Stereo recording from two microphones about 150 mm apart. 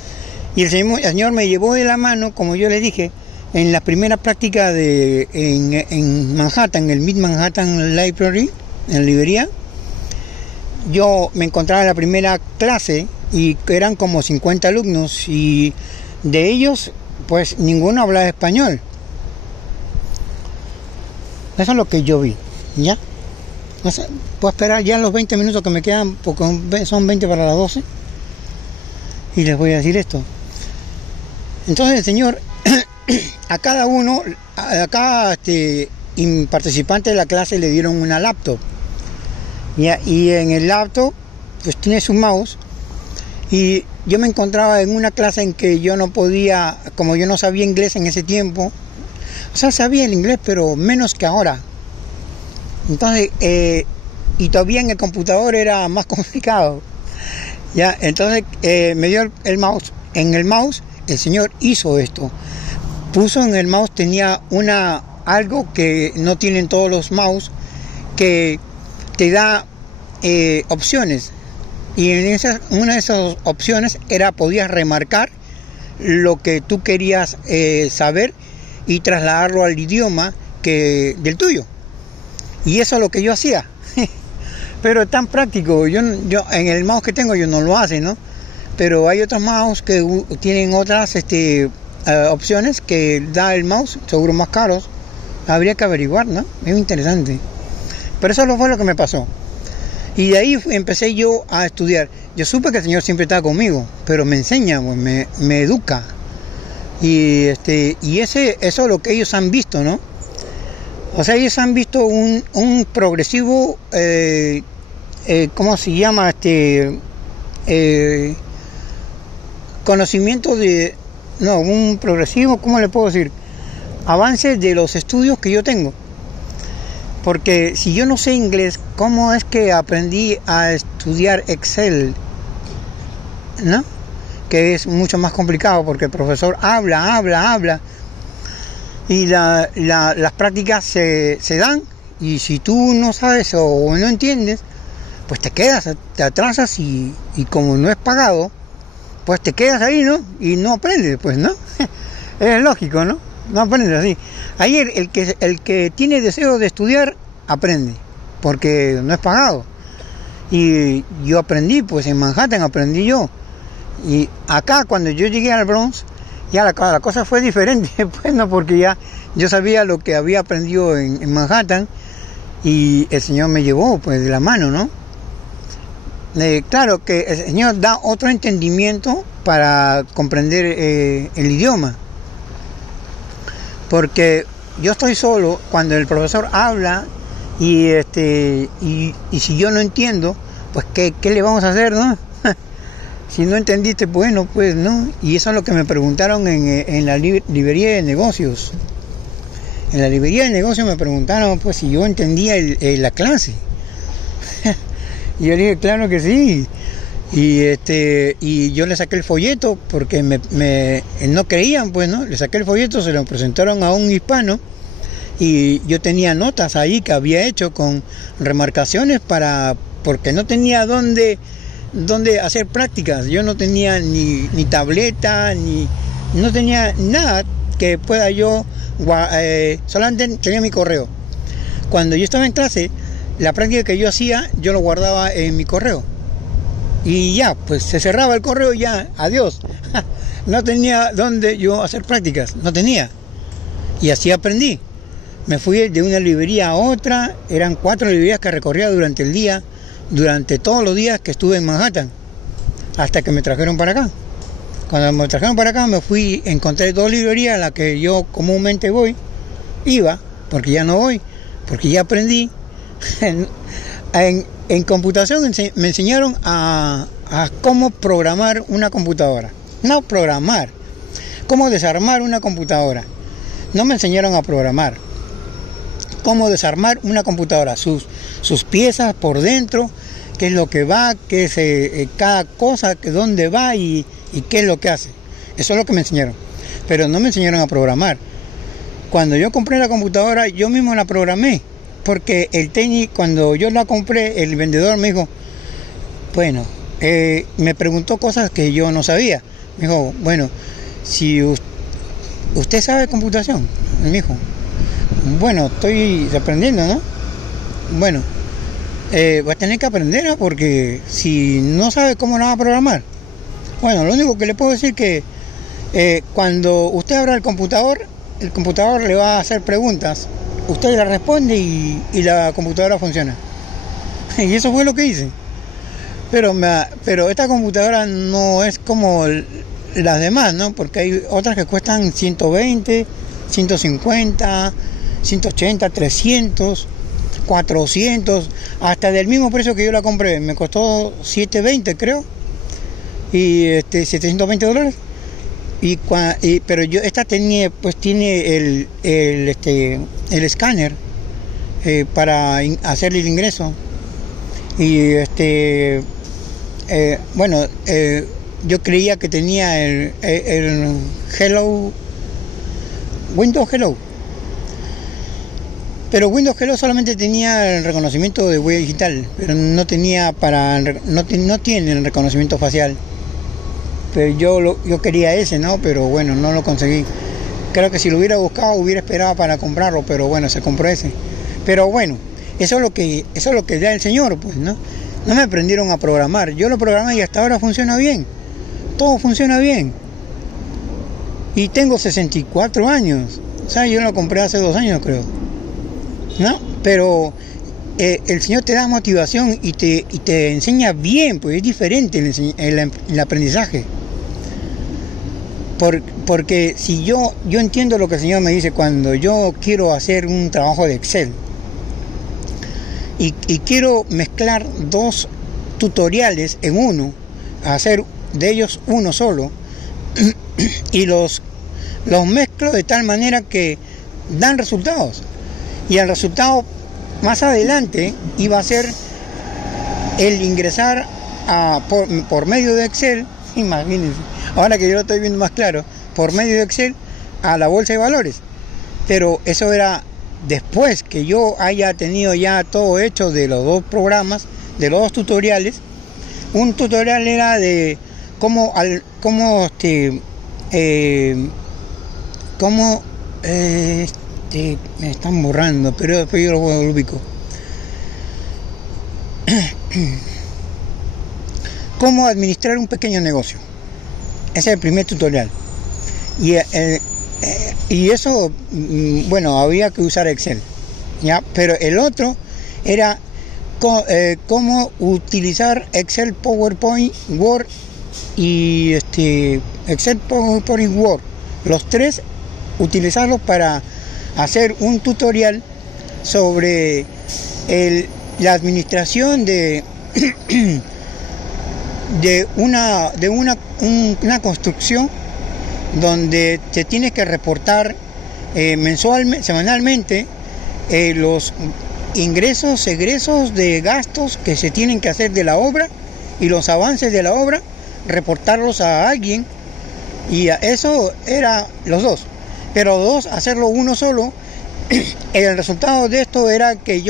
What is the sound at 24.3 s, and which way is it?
Speech, 25° left (ahead or behind).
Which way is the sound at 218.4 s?
70° left (ahead or behind).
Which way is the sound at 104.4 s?
90° left.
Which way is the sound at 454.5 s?
50° left (ahead or behind).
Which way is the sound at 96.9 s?
80° left.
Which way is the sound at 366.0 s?
60° left (ahead or behind).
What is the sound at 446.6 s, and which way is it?
A man's voice, 60° left (ahead or behind).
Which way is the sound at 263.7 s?
65° left (ahead or behind).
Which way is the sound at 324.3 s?
55° left (ahead or behind).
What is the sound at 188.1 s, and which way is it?
Speech, 10° left (ahead or behind).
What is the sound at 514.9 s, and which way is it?
Speech, 60° left (ahead or behind).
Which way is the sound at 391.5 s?
65° left (ahead or behind).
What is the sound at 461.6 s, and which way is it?
Speech, 65° left (ahead or behind).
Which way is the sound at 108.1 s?
90° left.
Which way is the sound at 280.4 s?
65° left (ahead or behind).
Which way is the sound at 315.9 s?
55° left (ahead or behind).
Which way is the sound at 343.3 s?
60° left (ahead or behind).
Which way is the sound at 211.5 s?
70° left (ahead or behind).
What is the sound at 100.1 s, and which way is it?
Speech, 85° left.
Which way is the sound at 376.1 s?
80° left.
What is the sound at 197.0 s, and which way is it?
Speech, 90° left.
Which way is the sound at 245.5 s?
60° left (ahead or behind).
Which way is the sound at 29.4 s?
75° left (ahead or behind).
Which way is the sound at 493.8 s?
70° left (ahead or behind).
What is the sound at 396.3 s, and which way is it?
A man's voice, 70° left (ahead or behind).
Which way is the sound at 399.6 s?
75° left (ahead or behind).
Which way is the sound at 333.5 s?
70° left (ahead or behind).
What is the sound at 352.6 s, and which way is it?
Speech, 65° left (ahead or behind).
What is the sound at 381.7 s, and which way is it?
Speech, 60° left (ahead or behind).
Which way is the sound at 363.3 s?
60° left (ahead or behind).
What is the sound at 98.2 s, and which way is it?
Speech, 90° left.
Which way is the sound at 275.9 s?
65° left (ahead or behind).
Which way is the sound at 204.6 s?
65° left (ahead or behind).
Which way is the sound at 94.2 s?
85° left.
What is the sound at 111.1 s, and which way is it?
Speech, 85° left.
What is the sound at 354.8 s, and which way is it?
Speech, 60° left (ahead or behind).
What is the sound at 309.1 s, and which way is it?
Speech, 70° left (ahead or behind).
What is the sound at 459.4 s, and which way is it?
Throat clearing, 65° left (ahead or behind).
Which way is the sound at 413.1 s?
65° left (ahead or behind).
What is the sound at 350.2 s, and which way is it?
Speech, 70° left (ahead or behind).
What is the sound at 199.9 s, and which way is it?
Speech, 90° left.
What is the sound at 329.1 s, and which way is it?
Speech, 65° left (ahead or behind).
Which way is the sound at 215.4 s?
65° left (ahead or behind).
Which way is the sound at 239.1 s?
35° left (ahead or behind).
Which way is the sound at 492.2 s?
65° left (ahead or behind).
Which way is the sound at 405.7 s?
65° left (ahead or behind).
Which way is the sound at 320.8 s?
50° left (ahead or behind).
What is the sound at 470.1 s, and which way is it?
Speech, 70° left (ahead or behind).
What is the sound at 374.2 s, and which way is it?
Speech, 60° left (ahead or behind).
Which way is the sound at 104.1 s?
80° left.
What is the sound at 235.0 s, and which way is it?
Speech, 90° left.